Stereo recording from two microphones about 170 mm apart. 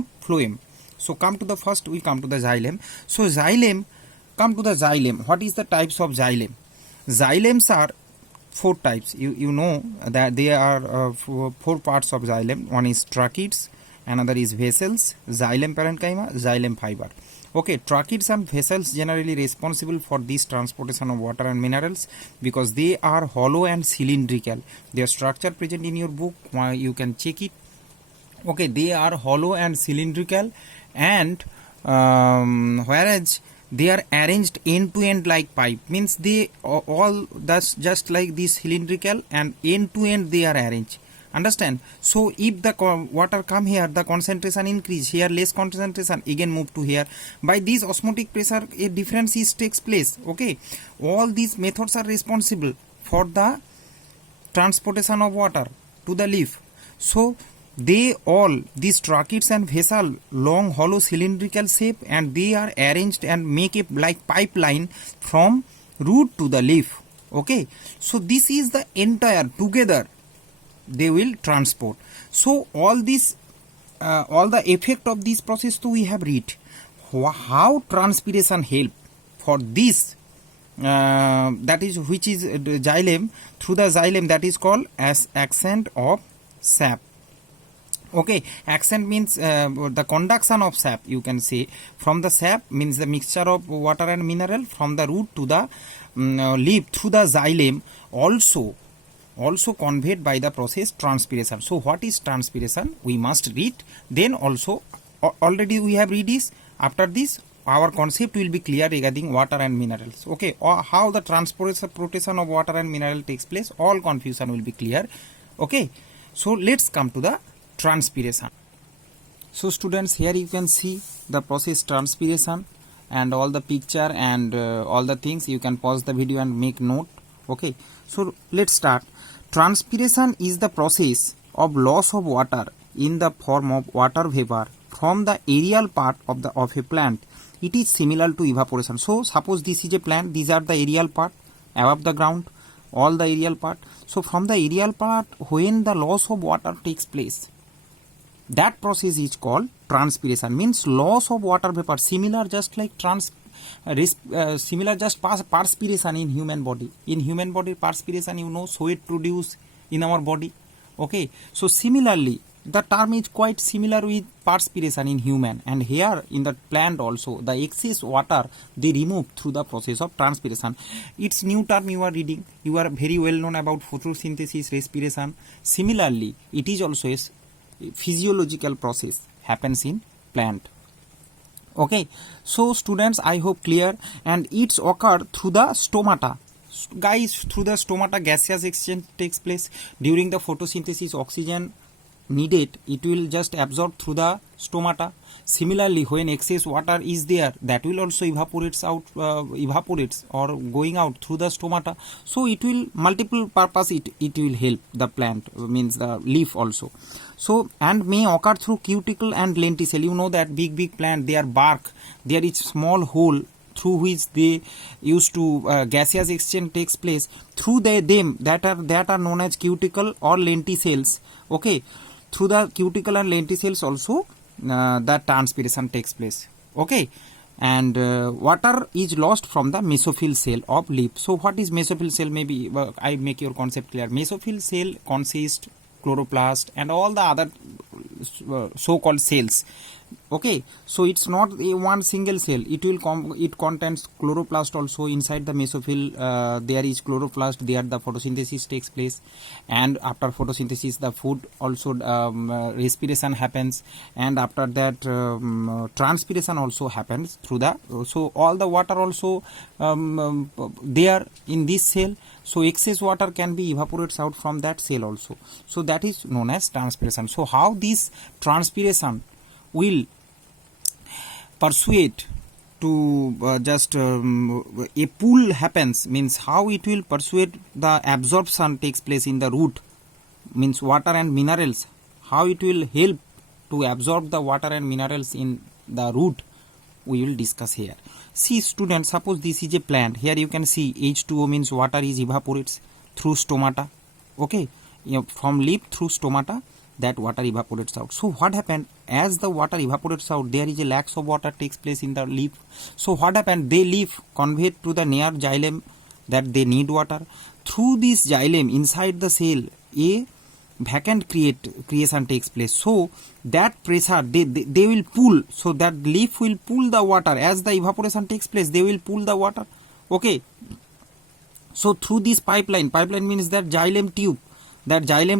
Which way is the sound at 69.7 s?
55° right (ahead or behind).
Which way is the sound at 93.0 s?
50° right (ahead or behind).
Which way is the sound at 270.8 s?
40° right (ahead or behind).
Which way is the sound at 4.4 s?
35° right (ahead or behind).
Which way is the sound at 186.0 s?
30° right (ahead or behind).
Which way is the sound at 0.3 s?
45° right (ahead or behind).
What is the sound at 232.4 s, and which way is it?
Speech, 35° right (ahead or behind).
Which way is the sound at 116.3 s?
45° right (ahead or behind).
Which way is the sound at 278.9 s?
40° right (ahead or behind).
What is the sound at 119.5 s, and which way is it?
Speech, 30° right (ahead or behind).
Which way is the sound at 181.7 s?
30° right (ahead or behind).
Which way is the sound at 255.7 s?
25° right (ahead or behind).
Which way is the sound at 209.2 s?
30° right (ahead or behind).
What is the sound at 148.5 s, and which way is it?
Speech, 35° right (ahead or behind).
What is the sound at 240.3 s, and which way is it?
Speech, 25° right (ahead or behind).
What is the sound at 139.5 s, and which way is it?
Speech, 25° right (ahead or behind).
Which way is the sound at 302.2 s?
35° right (ahead or behind).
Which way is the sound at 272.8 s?
45° right (ahead or behind).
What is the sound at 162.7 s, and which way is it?
Speech, 30° right (ahead or behind).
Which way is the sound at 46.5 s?
50° right (ahead or behind).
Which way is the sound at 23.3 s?
50° right (ahead or behind).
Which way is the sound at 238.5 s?
40° right (ahead or behind).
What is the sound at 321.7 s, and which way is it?
Speech, 30° right (ahead or behind).